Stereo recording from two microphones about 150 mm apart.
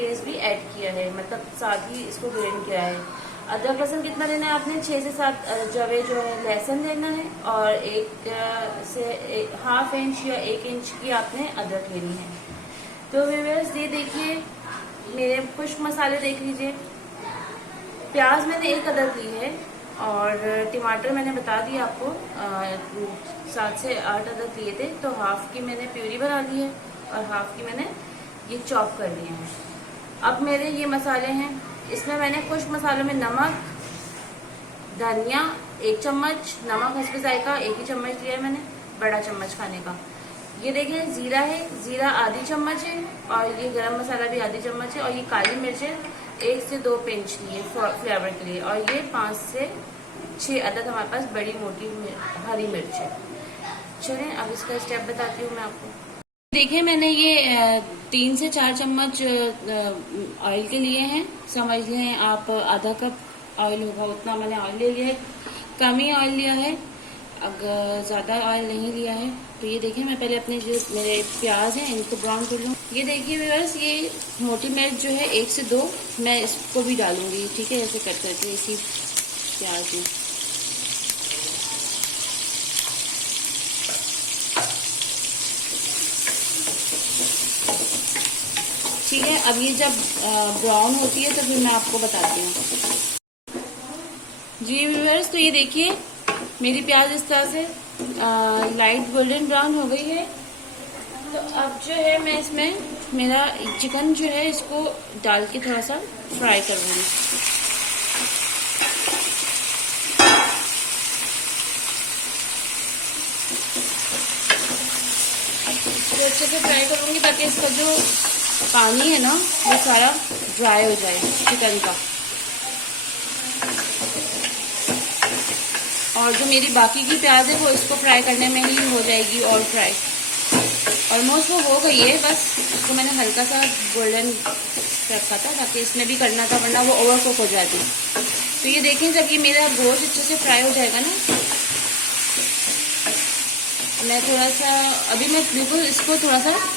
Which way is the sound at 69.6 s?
60° left (ahead or behind).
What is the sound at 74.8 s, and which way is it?
A woman's voice, 65° left (ahead or behind).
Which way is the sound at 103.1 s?
55° left (ahead or behind).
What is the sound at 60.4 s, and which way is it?
A woman's voice, 60° left (ahead or behind).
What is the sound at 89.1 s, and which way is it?
Speech, 60° left (ahead or behind).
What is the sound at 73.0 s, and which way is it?
A woman's voice, 80° left.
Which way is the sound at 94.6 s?
55° left (ahead or behind).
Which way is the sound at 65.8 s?
80° left.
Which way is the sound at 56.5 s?
75° left (ahead or behind).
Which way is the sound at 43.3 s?
Centre (ahead or behind).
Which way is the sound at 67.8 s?
70° left (ahead or behind).